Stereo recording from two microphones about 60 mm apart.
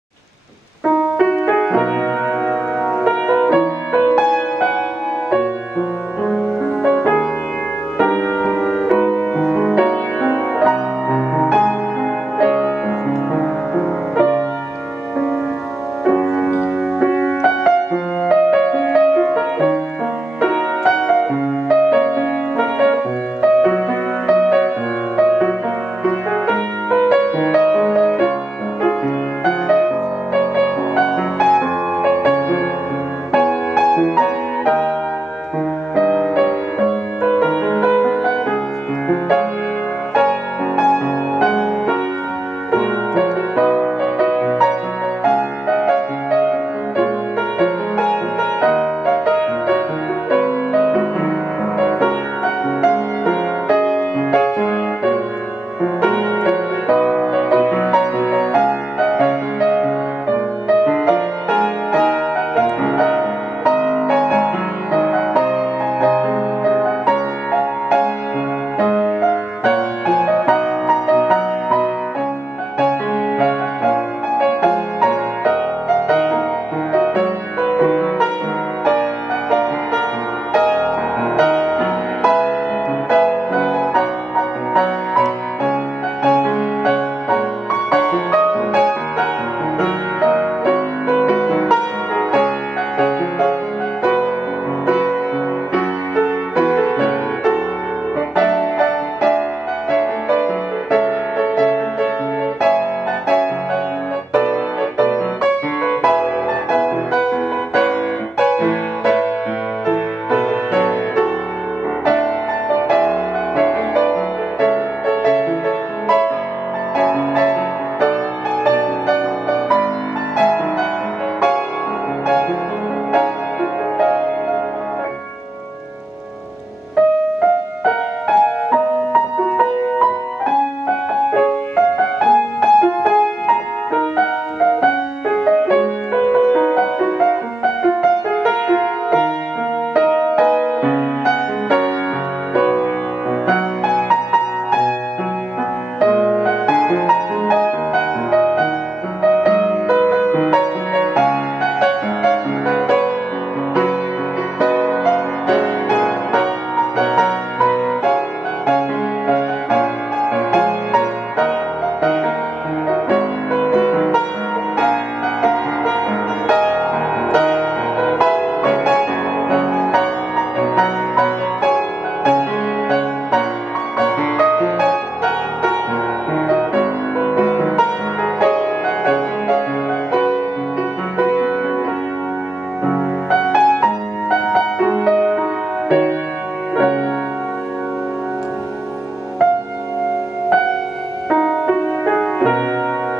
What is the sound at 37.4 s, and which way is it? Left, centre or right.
Music, centre.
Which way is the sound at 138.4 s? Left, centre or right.
Centre.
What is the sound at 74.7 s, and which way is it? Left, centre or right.
Music, centre.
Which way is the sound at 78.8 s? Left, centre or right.
Centre.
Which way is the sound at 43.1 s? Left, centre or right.
Centre.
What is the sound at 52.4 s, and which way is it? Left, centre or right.
Music, centre.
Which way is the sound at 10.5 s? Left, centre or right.
Centre.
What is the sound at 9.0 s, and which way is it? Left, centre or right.
Music, centre.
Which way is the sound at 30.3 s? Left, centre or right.
Centre.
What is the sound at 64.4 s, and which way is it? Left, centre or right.
Music, centre.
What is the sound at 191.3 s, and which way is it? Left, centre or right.
Music, centre.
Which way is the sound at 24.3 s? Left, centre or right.
Centre.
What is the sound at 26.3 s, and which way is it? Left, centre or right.
Music, centre.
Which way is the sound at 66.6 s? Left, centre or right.
Centre.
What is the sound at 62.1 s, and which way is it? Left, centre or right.
Music, centre.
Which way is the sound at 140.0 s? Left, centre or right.
Centre.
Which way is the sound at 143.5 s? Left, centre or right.
Centre.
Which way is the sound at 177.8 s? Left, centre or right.
Centre.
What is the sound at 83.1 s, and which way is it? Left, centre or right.
Music, centre.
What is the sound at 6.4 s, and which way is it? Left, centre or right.
Music, centre.